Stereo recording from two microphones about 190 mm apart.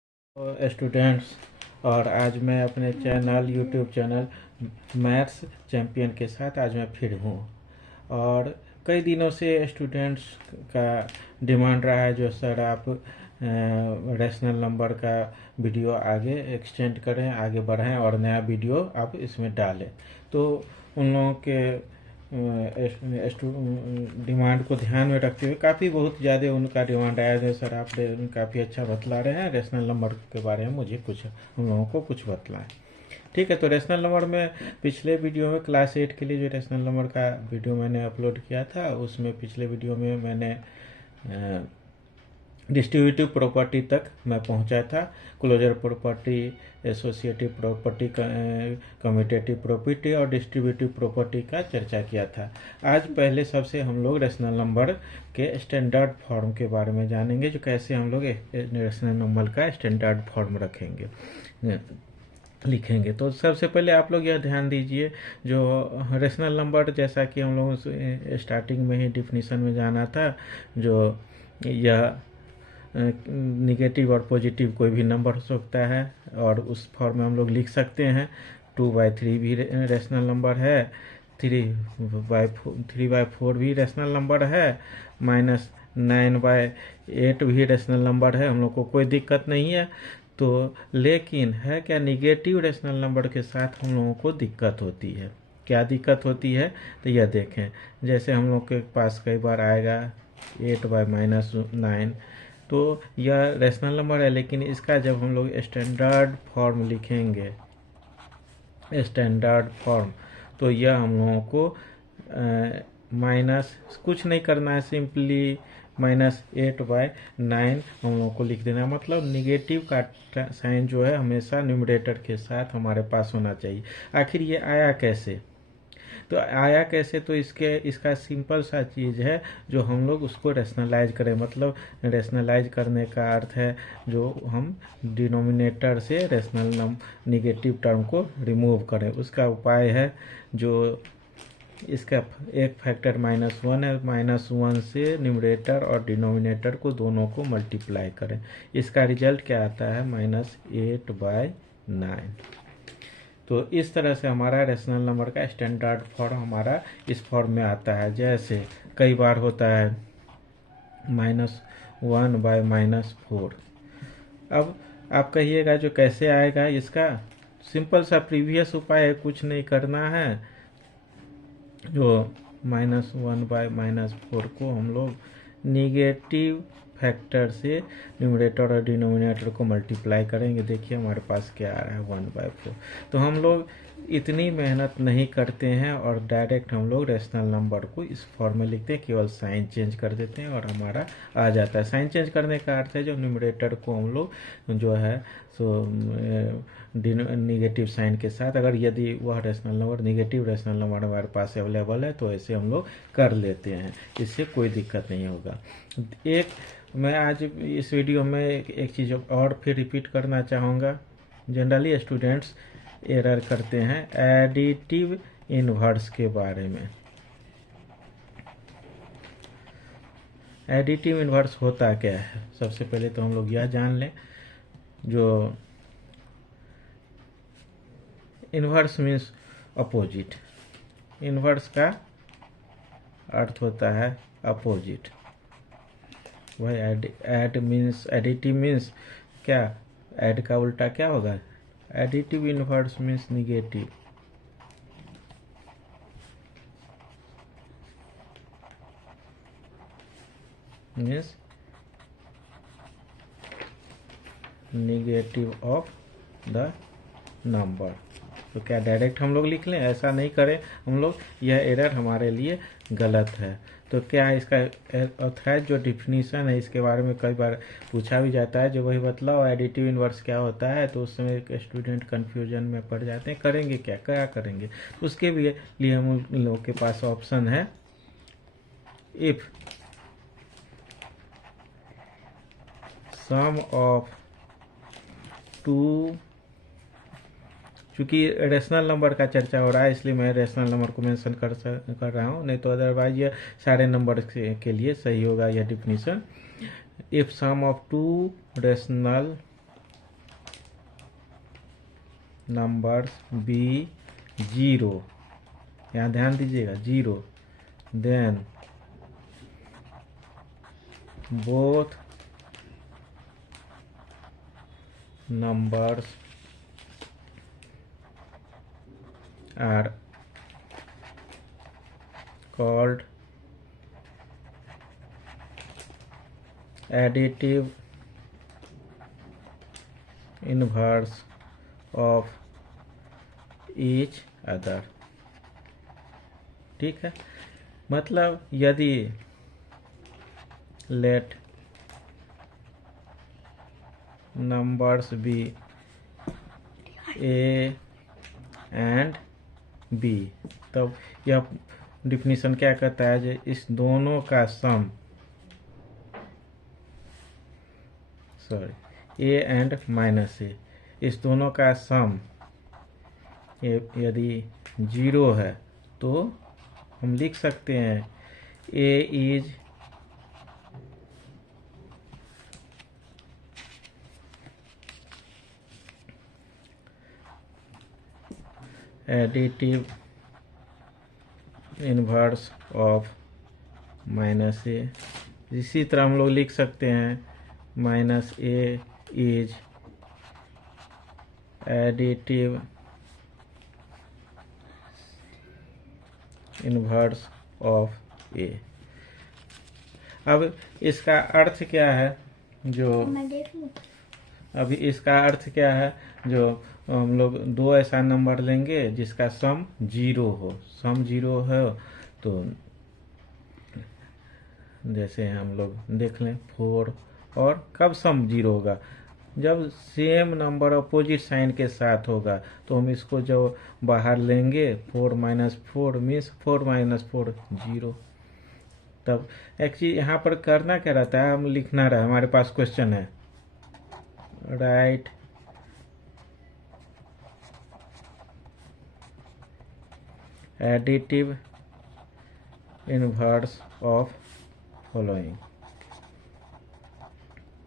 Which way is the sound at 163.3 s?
75° left (ahead or behind).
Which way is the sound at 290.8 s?
40° left (ahead or behind).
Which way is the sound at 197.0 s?
50° left (ahead or behind).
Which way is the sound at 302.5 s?
55° left (ahead or behind).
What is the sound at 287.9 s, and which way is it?
Speech, 55° left (ahead or behind).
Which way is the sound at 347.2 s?
60° left (ahead or behind).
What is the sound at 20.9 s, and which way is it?
Speech, 45° left (ahead or behind).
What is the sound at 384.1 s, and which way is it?
Speech, 55° left (ahead or behind).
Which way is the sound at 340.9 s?
55° left (ahead or behind).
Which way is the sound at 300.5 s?
35° left (ahead or behind).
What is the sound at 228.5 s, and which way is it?
Speech, 60° left (ahead or behind).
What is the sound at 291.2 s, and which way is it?
Speech, 55° left (ahead or behind).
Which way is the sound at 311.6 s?
55° left (ahead or behind).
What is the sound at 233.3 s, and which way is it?
Speech, 60° left (ahead or behind).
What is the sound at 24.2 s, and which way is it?
Speech, 45° left (ahead or behind).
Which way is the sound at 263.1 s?
50° left (ahead or behind).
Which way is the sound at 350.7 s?
55° left (ahead or behind).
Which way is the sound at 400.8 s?
50° left (ahead or behind).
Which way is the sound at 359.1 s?
55° left (ahead or behind).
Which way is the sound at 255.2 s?
45° left (ahead or behind).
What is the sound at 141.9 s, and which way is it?
Speech, 55° left (ahead or behind).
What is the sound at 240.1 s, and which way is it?
Speech, 55° left (ahead or behind).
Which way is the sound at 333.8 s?
50° left (ahead or behind).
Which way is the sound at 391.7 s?
55° left (ahead or behind).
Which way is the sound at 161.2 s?
55° left (ahead or behind).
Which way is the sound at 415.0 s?
55° left (ahead or behind).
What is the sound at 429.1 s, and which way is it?
Speech, 60° left (ahead or behind).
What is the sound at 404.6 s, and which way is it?
Speech, 60° left (ahead or behind).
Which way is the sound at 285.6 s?
60° left (ahead or behind).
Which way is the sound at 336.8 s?
55° left (ahead or behind).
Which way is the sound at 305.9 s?
55° left (ahead or behind).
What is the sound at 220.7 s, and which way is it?
Speech, 55° left (ahead or behind).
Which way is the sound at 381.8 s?
65° left (ahead or behind).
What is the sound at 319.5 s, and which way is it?
Speech, 55° left (ahead or behind).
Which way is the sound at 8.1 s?
35° left (ahead or behind).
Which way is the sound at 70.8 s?
55° left (ahead or behind).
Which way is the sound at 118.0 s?
45° left (ahead or behind).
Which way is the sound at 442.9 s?
60° left (ahead or behind).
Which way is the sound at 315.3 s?
45° left (ahead or behind).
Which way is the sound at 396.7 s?
55° left (ahead or behind).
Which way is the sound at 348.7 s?
55° left (ahead or behind).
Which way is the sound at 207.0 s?
50° left (ahead or behind).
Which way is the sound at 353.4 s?
55° left (ahead or behind).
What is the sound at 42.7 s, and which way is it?
Speech, 45° left (ahead or behind).